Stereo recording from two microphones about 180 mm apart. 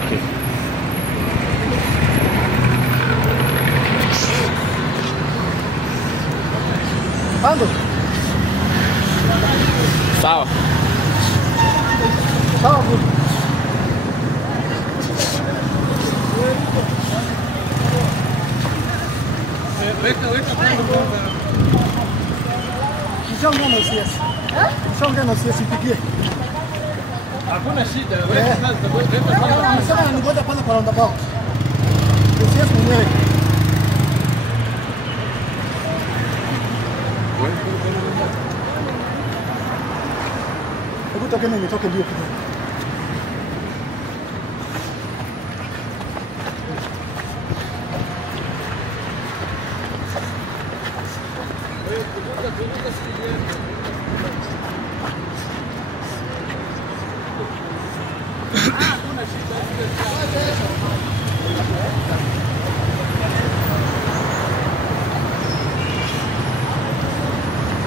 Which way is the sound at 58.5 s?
75° right (ahead or behind).